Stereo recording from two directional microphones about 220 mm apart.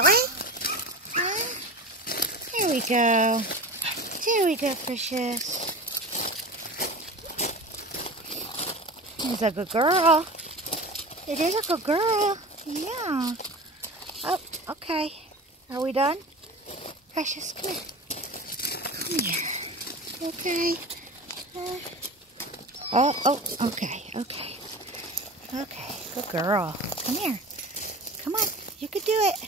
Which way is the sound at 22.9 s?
30° right (ahead or behind).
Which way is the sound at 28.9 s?
30° right (ahead or behind).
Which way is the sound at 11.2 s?
30° right (ahead or behind).